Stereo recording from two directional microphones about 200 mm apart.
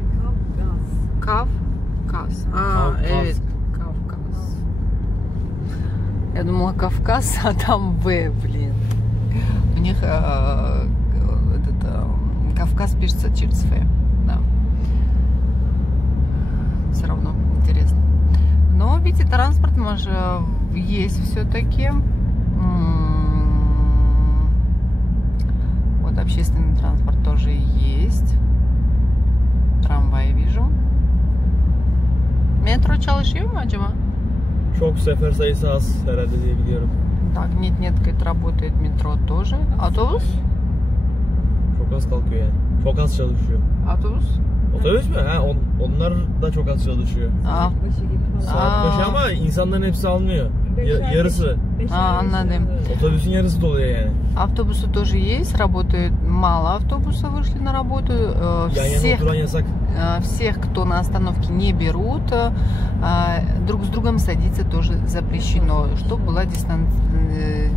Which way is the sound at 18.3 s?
15° left (ahead or behind).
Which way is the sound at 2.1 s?
10° left (ahead or behind).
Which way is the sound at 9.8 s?
20° left (ahead or behind).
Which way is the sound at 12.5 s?
15° left (ahead or behind).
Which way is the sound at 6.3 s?
15° left (ahead or behind).